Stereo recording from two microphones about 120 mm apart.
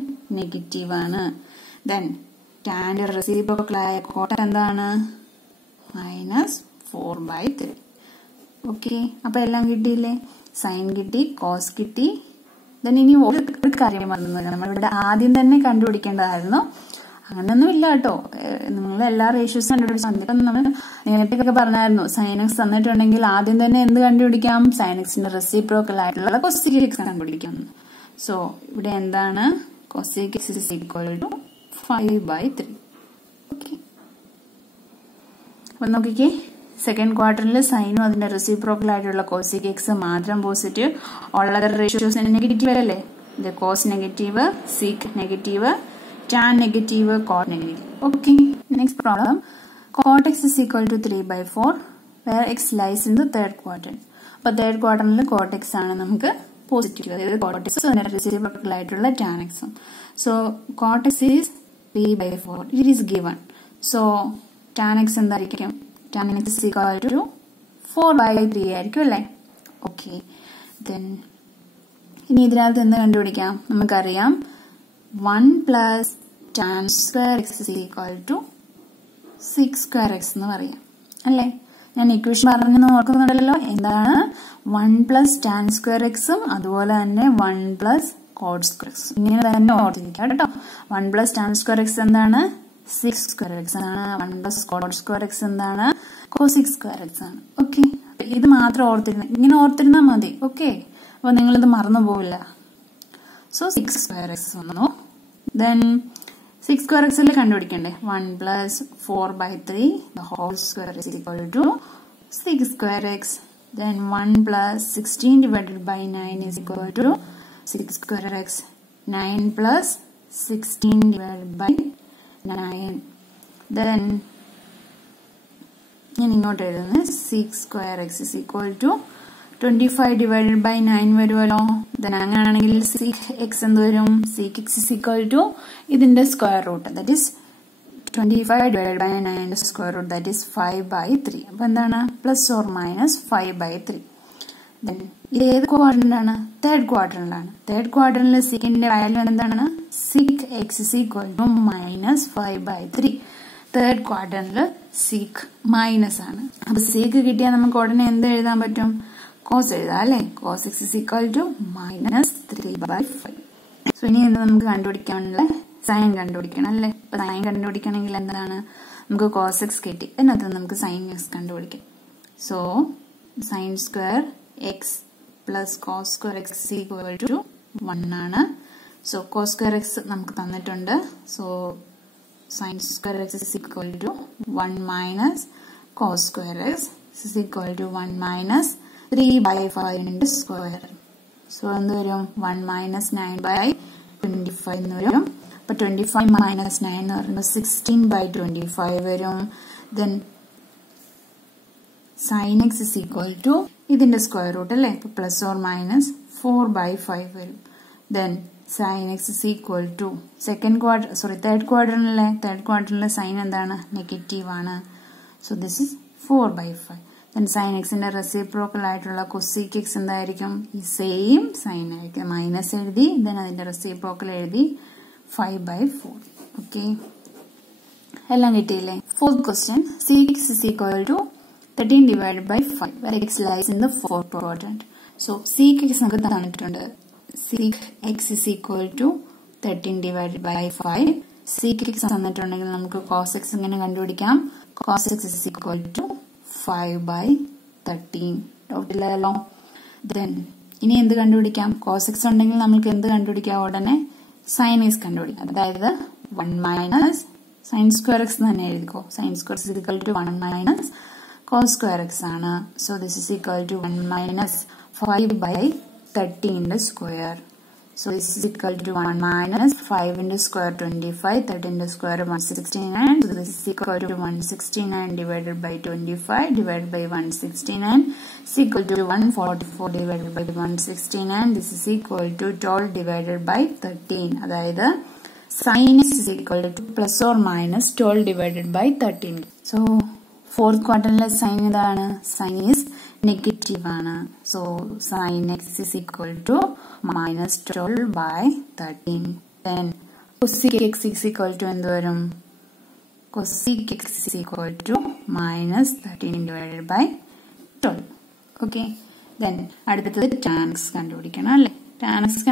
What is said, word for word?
Negative ആണ്. Then ടാന്റെ reciprocal ആയ കോട്ട എന്താണ്? Minus four by three. Okay, അപ്പൊ എല്ലാം കിട്ടിയില്ലേ? സൈൻ കിട്ടി, കോസ് കിട്ടി. ദെൻ ഇനി ഒരു കാര്യം പറഞ്ഞത് നമ്മളിവിടെ ആദ്യം തന്നെ കണ്ടുപിടിക്കേണ്ടതായിരുന്നു. അങ്ങനൊന്നും ഇല്ല കേട്ടോ. നിങ്ങൾ എല്ലാ റേഷ്യോസും കണ്ടുപിടിച്ചു. നമ്മൾ നേരത്തെ പറഞ്ഞായിരുന്നു സൈൻ എക്സ് തന്നിട്ടുണ്ടെങ്കിൽ ആദ്യം തന്നെ എന്ത് കണ്ടുപിടിക്കാം? സൈൻ എക്സിന്റെ റെസിപ്രോക്കൽ ആയിട്ടുള്ള കൊസീക് എക്സ് കണ്ടുപിടിക്കാം. സോ ഇവിടെ എന്താണ്? Cosec X is equal to five by three. Okay, അപ്പൊ നോക്കിക്കേ, സെക്കൻഡ് ക്വാർട്ടറിൽ സൈനും അതിന്റെ റെസിപ്രോക്കൽ ആയിട്ടുള്ള കോസിക് എക്സ് മാത്രം പോസിറ്റീവ്, ഉള്ളത് റേഷ്യോസ് നെഗറ്റീവ് അല്ലേ? ഇത് cos negative, seek negative, tan negative, coat negative. Okay, next problem. Coat X is equal to three by four where X lies in the third quarter. അപ്പൊ third ക്വാർട്ടറിൽ coat X ആണ് നമുക്ക് positive, അതായത് coat X അതിന്റെ reciprocal ആയിട്ടുള്ള tan എക്സും. So coat X is three by four, it is given. So tan X എന്തായിരിക്കും? Tan X is equal to four by three ആയിരിക്കും അല്ലേ? ഓക്കെ, ദെൻ ഇനി ഇതിനകത്ത് എന്ത് കണ്ടുപിടിക്കാം? നമുക്കറിയാം one plus tan square X is equal to six square X എന്ന് പറയാം അല്ലേ? ഞാൻ ഇക്വേഷൻ പറഞ്ഞെന്ന് ഓർക്കുന്നുണ്ടല്ലോ. എന്താണ്? വൺ പ്ലസ് ടാൻ സ്ക്വയർ എക്സും അതുപോലെ തന്നെ one plus coat square X. ഇങ്ങനെ തന്നെ ഓർത്തിരിക്കാം കേട്ടോ. One plus tan square X എന്താണ്? സിക്സ് സ്ക്വയർ എക്സ് ആണ്. One plus coat square X എന്താണ്? കോസിക് സ്ക്വയർ എക്സ് ആണ്. ഓക്കെ, ഇത് മാത്രം ഓർത്തിരുന്ന ഇങ്ങനെ ഓർത്തിരുന്നാൽ മതി. ഓക്കെ, അപ്പൊ നിങ്ങളിത് മറന്നു പോവില്ല. സോ സിക്സ് സ്ക്വയർ എക്സ് വന്നു. ദെൻ സിക്സ് സ്ക്വയർ എക്സിൽ കണ്ടുപിടിക്കണ്ടേ? One plus four by three the whole square is equal to six square X. Then one plus sixteen divided by nine is equal to six square X. Nine plus sixteen divided by nine. Then ഞാൻ ഇങ്ങോട്ട് എഴുതുന്നത് six square X is equal to twenty five divided by nine വരുമല്ലോ. Then അങ്ങനെയാണെങ്കിൽ seek X എന്ത് വരും? Seek X is equal to ഇതിന്റെ square root, that is twenty five divided by nine square root, that is five by three. അപ്പൊ എന്താണ്? Plus or minus five by three. Then ഇത് ഏത് ക്വാഡ്രന്റിലാണ്? Third ക്വാഡ്രന്റിലാണ്. Third ക്വാഡ്രന്റിൽ സീക്കിന്റെ value എന്താണ്? Seek X is equal to minus five by three. Third ക്വാഡ്രന്റിൽ seek minus ആണ്. അപ്പൊ seek കിട്ടിയാൽ നമുക്ക് ഉടനെ എന്ത് എഴുതാൻ പറ്റും? കോസ് എഴുതാം അല്ലെ? Cos X is equal to minus three by five. So ഇനി എന്താ നമുക്ക് കണ്ടുപിടിക്കാനുള്ള? സൈൻ കണ്ടുപിടിക്കണം അല്ലെ? അപ്പൊ സൈൻ കണ്ടുപിടിക്കണമെങ്കിൽ എന്താണ്? നമുക്ക് കോസ് എക്സ് കിട്ടി, അതിനകത്ത് നമുക്ക് സൈൻ എക്സ് കണ്ടുപിടിക്കാം. So sin square x plus cos square x is equal to one. So cos square x namukku thannittunde. So sin square x is equal to one minus cos square x is equal to one minus three by five into square. So one minus nine by twenty-five. But twenty-five minus nine is sixteen by twenty-five. Then sin x is equal to the square root plus or minus four by five. Then sin x is equal to second quadrant, sorry, third quadrant, third quadrant sin and negative. So this is four by five. Then sin x in the reciprocal cosec x in the same sin minus then in the reciprocal five by four. Okay. Fourth question, sec x is equal to thirteen divided by five, where x lies in the fourth quadrant. So sec x sec x is equal to thirteen divided by five. Sec x cos x cos x is equal to five by thirteen. Then cos x sin x that one minus sin square x sin square is equal to one minus cos square x. So this is equal to one minus five by thirteen into square. So this is equal to one minus five into square twenty-five, thirteen into square one hundred sixty-nine. So this is equal to one hundred sixty-nine divided by twenty-five divided by one hundred sixty-nine is equal to one hundred forty-four divided by one hundred sixty-nine. This is equal to twelve divided by thirteen. That is sin x is equal to plus or minus twelve divided by thirteen. So fourth quadrant sin sin is negative. So sin x is equal to minus twelve by thirteen. Then cosec x is equal to endurum. Cosec x is equal to minus thirteen divided by twelve. Okay. Then add the tan x. Tan x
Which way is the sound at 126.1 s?
25° left (ahead or behind).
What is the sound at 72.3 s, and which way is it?
Speech, 35° left (ahead or behind).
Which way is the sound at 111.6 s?
25° left (ahead or behind).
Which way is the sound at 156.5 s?
20° left (ahead or behind).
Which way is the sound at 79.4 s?
25° left (ahead or behind).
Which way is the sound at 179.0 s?
35° left (ahead or behind).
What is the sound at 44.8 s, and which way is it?
A woman's voice, 15° left (ahead or behind).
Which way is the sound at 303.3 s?
20° left (ahead or behind).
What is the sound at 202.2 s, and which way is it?
A woman's voice, 30° left (ahead or behind).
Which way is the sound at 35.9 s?
20° left (ahead or behind).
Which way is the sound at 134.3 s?
25° left (ahead or behind).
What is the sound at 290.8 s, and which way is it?
A woman's voice, 20° left (ahead or behind).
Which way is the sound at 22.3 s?
25° left (ahead or behind).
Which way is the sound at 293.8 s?
15° left (ahead or behind).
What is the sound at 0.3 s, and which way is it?
Speech, 35° left (ahead or behind).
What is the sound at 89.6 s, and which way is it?
A woman's voice, 30° left (ahead or behind).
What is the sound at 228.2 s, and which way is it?
A woman's voice, 15° left (ahead or behind).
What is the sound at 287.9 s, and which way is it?
A woman's voice, 10° left (ahead or behind).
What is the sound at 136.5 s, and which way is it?
A woman's voice, 25° left (ahead or behind).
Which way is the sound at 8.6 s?
30° left (ahead or behind).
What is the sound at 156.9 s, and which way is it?
A woman's voice, 15° left (ahead or behind).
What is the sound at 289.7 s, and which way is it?
A woman's voice, 30° left (ahead or behind).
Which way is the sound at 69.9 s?
30° left (ahead or behind).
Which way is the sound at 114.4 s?
25° left (ahead or behind).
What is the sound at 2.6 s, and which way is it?
Speech, 35° left (ahead or behind).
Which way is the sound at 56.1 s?
45° left (ahead or behind).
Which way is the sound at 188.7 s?
25° left (ahead or behind).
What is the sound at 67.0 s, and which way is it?
Speech, 30° left (ahead or behind).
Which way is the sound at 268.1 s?
25° left (ahead or behind).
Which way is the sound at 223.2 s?
25° left (ahead or behind).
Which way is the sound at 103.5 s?
25° left (ahead or behind).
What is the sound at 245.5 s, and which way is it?
A woman's voice, 30° left (ahead or behind).